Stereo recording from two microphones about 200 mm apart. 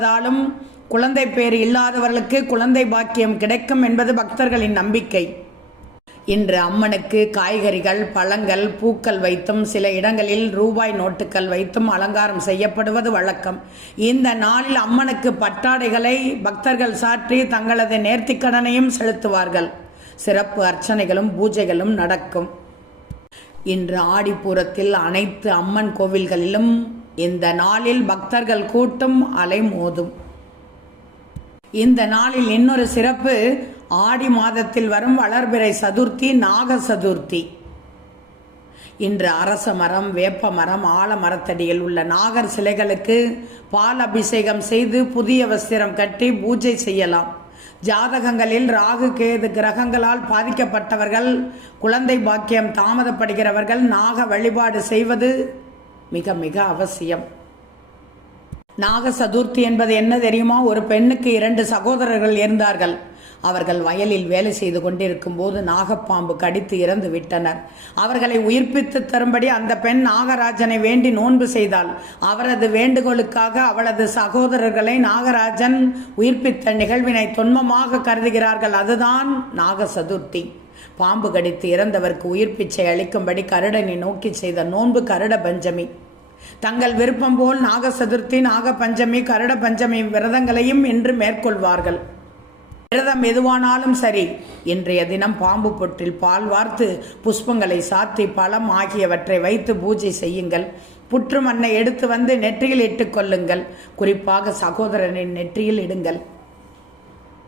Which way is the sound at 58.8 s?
40° left (ahead or behind).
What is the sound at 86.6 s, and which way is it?
Speech, 40° left (ahead or behind).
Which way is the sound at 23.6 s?
40° left (ahead or behind).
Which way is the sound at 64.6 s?
35° left (ahead or behind).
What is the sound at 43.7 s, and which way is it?
Speech, 40° left (ahead or behind).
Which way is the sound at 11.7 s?
75° left (ahead or behind).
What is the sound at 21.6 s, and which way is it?
Speech, 35° left (ahead or behind).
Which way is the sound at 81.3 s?
40° left (ahead or behind).